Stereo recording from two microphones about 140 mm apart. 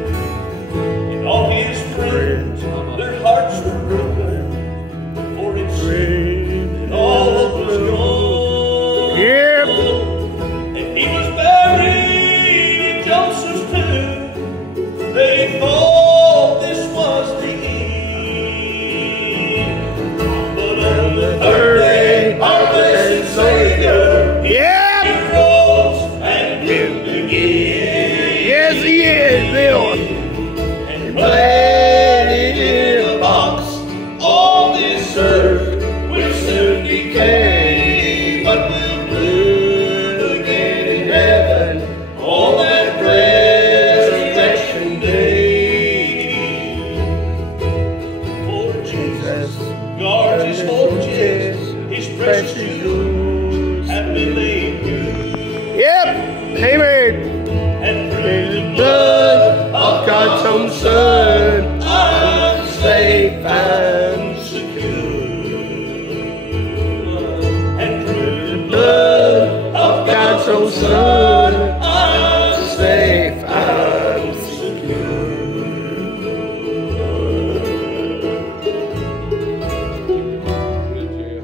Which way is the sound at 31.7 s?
30° right (ahead or behind).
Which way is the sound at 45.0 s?
40° right (ahead or behind).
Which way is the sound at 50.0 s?
50° right (ahead or behind).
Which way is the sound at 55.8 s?
30° right (ahead or behind).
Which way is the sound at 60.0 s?
35° right (ahead or behind).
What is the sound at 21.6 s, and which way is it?
Chant, 30° right (ahead or behind).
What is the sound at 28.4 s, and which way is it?
Music, 20° right (ahead or behind).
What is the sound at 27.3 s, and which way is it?
Choir, 15° right (ahead or behind).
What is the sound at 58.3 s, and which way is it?
Music, 25° right (ahead or behind).